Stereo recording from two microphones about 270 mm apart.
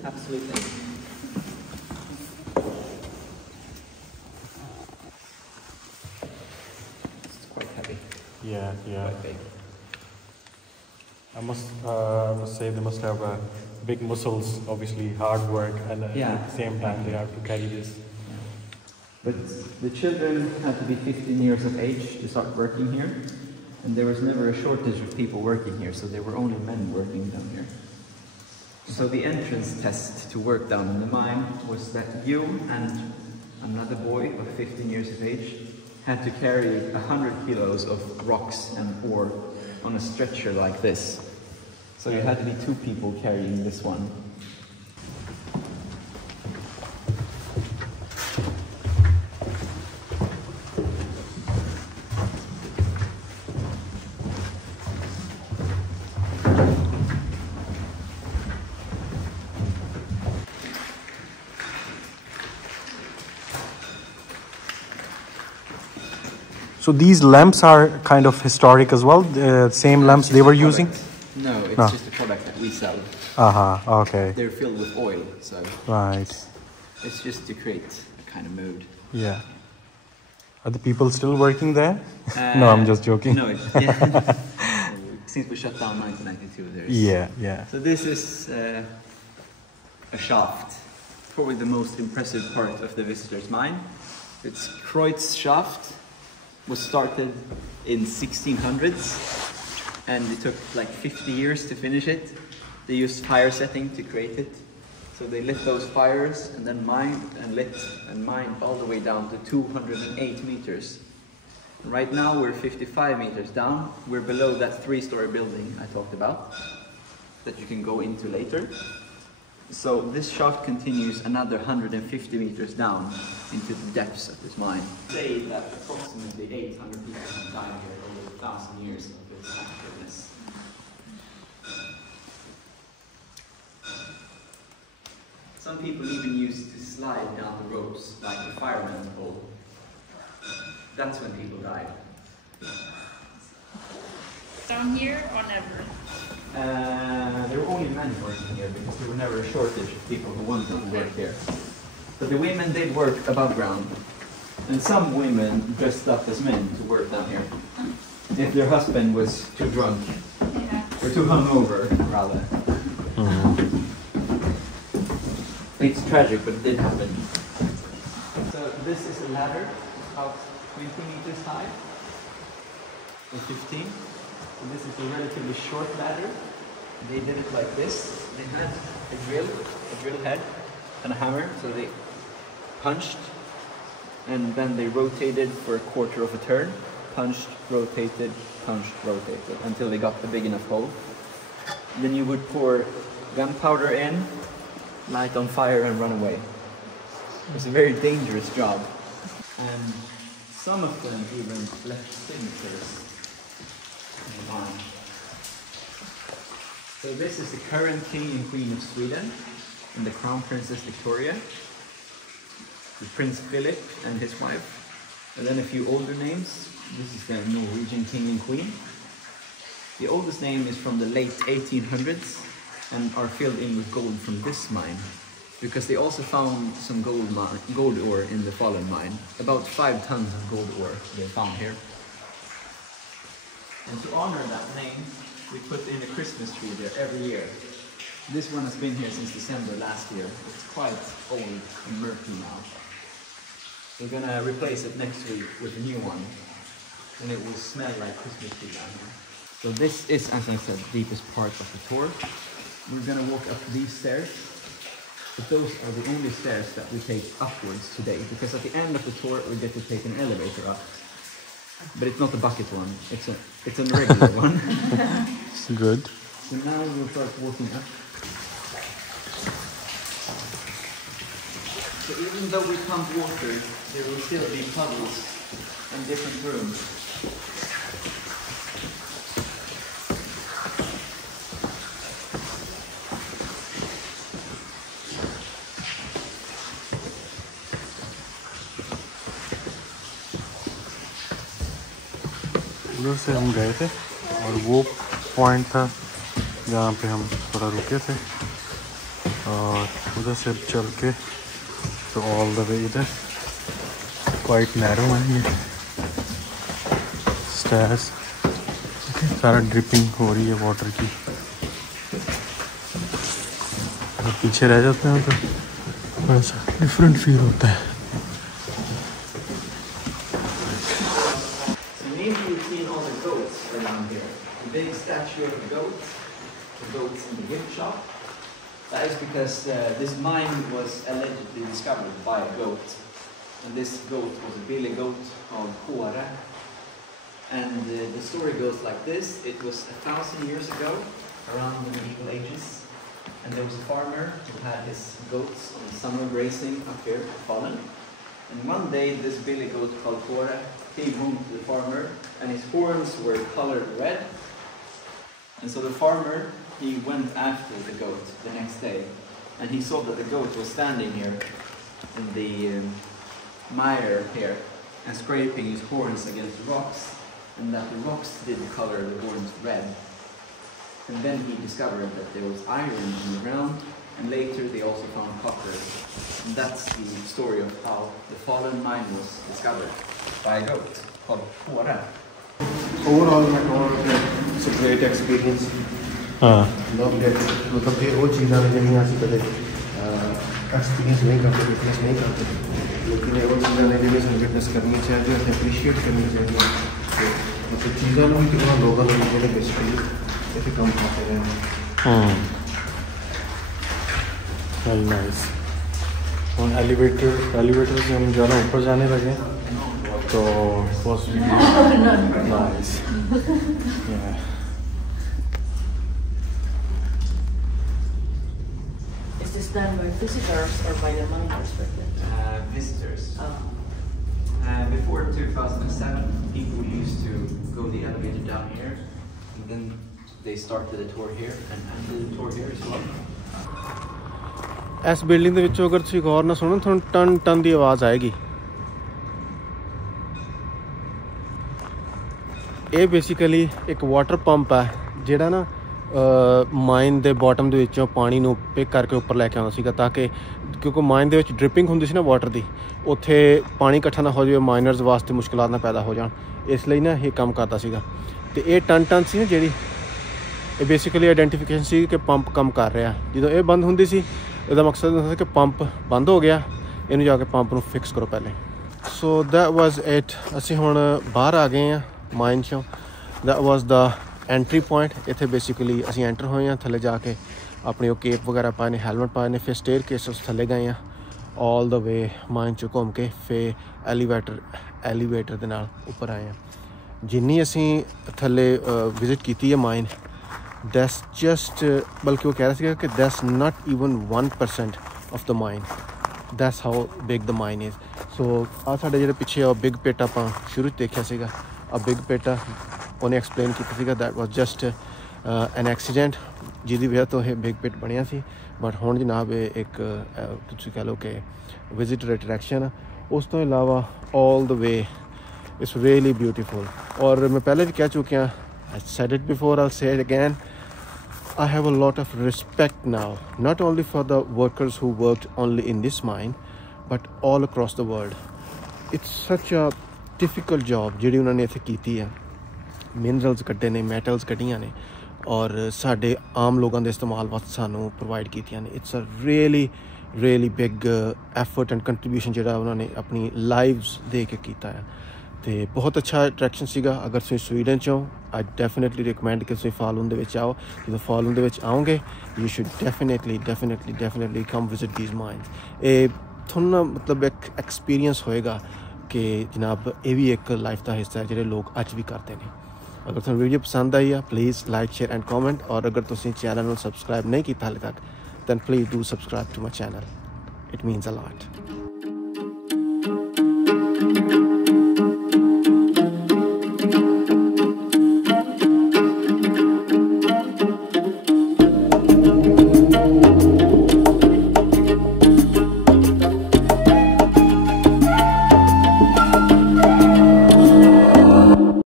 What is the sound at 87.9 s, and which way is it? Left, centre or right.
Speech, left.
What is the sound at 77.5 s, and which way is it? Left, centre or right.
Speech, centre.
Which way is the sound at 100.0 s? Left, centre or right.
Left.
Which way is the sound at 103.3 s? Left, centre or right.
Left.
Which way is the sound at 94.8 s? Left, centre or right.
Left.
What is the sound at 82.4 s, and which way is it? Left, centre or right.
Speech, left.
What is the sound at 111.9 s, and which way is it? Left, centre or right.
Speech, left.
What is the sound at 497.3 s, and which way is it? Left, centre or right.
Speech, centre.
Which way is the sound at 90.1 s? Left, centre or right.
Left.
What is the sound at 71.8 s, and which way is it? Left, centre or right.
Speech, centre.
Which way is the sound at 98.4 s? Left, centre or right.
Left.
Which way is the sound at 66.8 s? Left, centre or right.
Centre.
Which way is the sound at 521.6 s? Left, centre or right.
Centre.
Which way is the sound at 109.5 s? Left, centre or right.
Left.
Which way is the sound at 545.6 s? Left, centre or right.
Centre.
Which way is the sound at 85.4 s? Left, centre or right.
Left.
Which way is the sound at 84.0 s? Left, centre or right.
Centre.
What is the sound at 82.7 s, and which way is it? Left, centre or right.
Speech, centre.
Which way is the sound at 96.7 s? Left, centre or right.
Centre.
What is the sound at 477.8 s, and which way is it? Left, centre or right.
Speech, centre.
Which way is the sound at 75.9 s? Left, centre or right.
Centre.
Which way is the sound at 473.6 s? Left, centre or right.
Centre.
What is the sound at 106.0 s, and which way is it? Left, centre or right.
Speech, left.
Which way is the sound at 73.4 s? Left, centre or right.
Centre.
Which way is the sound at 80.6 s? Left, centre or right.
Centre.